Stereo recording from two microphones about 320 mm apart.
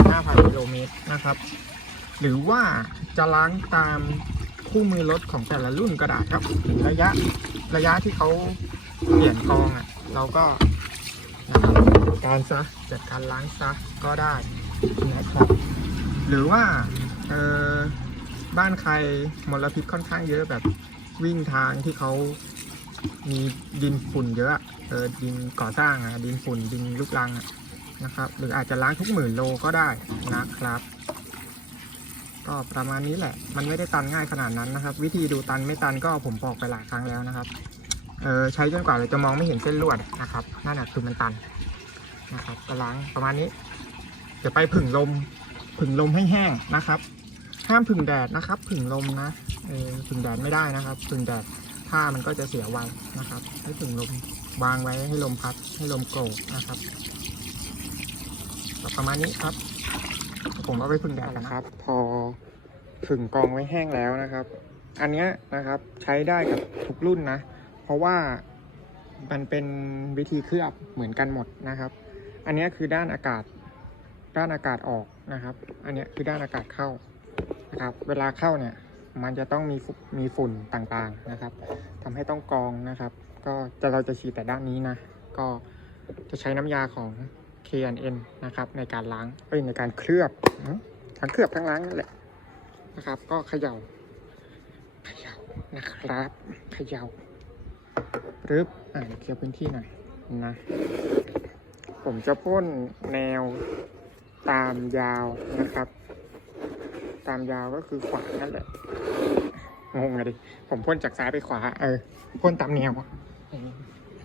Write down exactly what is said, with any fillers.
ห้าพัน กิโลเมตรนะครับหรือว่าจะล้างตามคู่มือรถของแต่ละรุ่นก็ได้ครับระยะระยะที่เขาเปลี่ยนกองอ่ะเราก็จัดการซะจัดการล้างซะก็ได้นะครับหรือว่าเออบ้านใครมลพิษค่อนข้างเยอะแบบวิ่งทางที่เขามีดินฝุ่นเยอะเออดินก่อสร้างอ่ะดินฝุ่นดินลูกรังอ่ะนะครับหรืออาจจะล้างทุกหมื่นโลก็ได้นะครับก็ประมาณนี้แหละมันไม่ได้ตันง่ายขนาดนั้นนะครับวิธีดูตันไม่ตันก็ผมบอกไปหลายครั้งแล้วนะครับเออใช้จนกว่าเราจะมองไม่เห็นเส้นลวดนะครับนั่นแหละคือมันตันนะครับก็ล้างประมาณนี้เดี๋ยวไปผึ่งลมผึ่งลมให้แห้งนะครับห้ามผึ่งแดดนะครับผึ่งลมนะเออผึ่งแดดไม่ได้นะครับผึ่งแดดผ้ามันก็จะเสียไวนะครับให้ผึ่งลมวางไว้ให้ลมพัดให้ลมโกรกนะครับประมาณนี้ครับผมเอาไปผึ่งแดดนะครับพอผึ่งกองไว้แห้งแล้วนะครับอันนี้นะครับใช้ได้กับทุกรุ่นนะเพราะว่ามันเป็นวิธีเคลือบเหมือนกันหมดนะครับอันนี้คือด้านอากาศด้านอากาศออกนะครับอันนี้คือด้านอากาศเข้านะครับเวลาเข้าเนี่ยมันจะต้องมีมีฝุ่นต่างๆนะครับทำให้ต้องกรองนะครับก็จะเราจะฉีดแต่ด้านนี้นะก็จะใช้น้ำยาของ เค แอนด์ เอ็น นะครับในการล้างเป็นในการเคลือบทั้งเคลือบทั้งล้างนั่นแหละนะครับก็เขย่าเขย่านะครับเขย่ารึบอ่าเคลียร์พื้นที่หน่อยนะผมจะพ่นแนวตามยาวนะครับตามยาวก็คือขวานั่นแหละงงเลยดิผมพ่นจากซ้ายไปขวาเออพ่นตามแนว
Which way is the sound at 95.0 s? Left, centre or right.
Centre.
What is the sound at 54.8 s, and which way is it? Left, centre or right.
Speech, centre.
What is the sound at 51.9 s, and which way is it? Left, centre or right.
Speech, centre.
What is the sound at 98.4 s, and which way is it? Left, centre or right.
Speech, centre.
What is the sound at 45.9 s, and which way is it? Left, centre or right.
Speech, left.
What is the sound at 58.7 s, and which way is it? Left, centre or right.
Water, centre.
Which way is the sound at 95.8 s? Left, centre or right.
Centre.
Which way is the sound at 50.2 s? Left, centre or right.
Centre.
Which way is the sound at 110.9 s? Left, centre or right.
Centre.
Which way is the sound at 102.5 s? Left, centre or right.
Centre.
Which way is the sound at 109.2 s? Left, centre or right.
Centre.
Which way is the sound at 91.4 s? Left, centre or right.
Centre.